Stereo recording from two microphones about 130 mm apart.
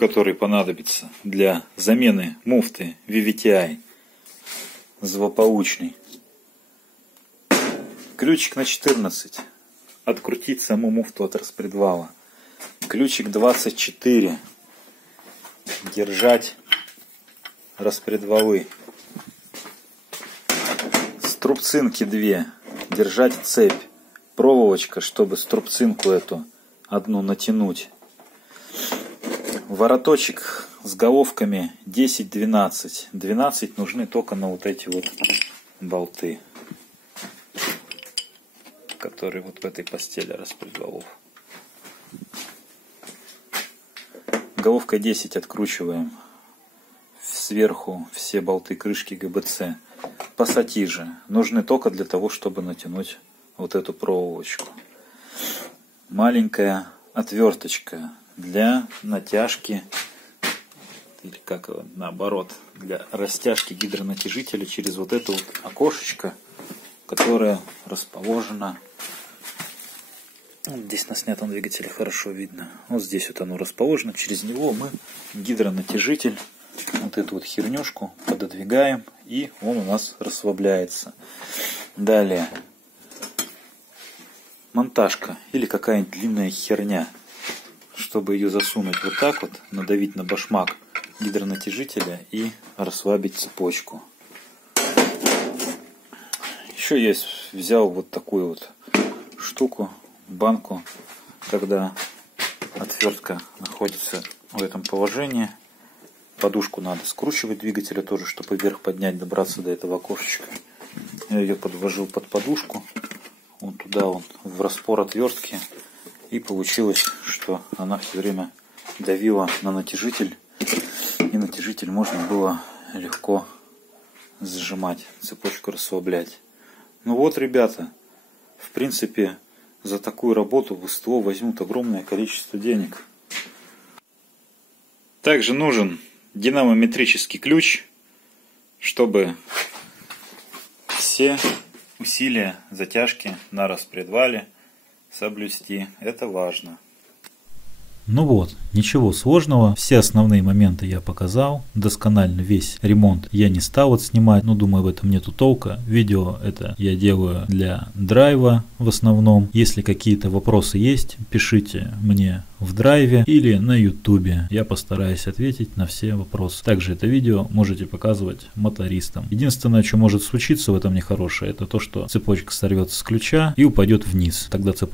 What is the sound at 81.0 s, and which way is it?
Speech, centre (ahead or behind).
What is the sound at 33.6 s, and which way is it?
Speech, centre (ahead or behind).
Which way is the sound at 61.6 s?
Centre (ahead or behind).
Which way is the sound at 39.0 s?
5° right (ahead or behind).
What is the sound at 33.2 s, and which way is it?
Speech, 15° left (ahead or behind).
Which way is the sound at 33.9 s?
15° right (ahead or behind).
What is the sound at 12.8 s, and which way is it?
Speech, centre (ahead or behind).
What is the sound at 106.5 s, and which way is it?
Speech, 15° right (ahead or behind).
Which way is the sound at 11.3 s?
25° right (ahead or behind).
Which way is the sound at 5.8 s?
Centre (ahead or behind).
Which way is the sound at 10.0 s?
10° right (ahead or behind).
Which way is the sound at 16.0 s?
20° left (ahead or behind).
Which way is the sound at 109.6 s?
10° left (ahead or behind).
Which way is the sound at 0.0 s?
Centre (ahead or behind).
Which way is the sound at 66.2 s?
15° left (ahead or behind).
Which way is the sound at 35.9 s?
10° right (ahead or behind).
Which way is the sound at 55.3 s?
Centre (ahead or behind).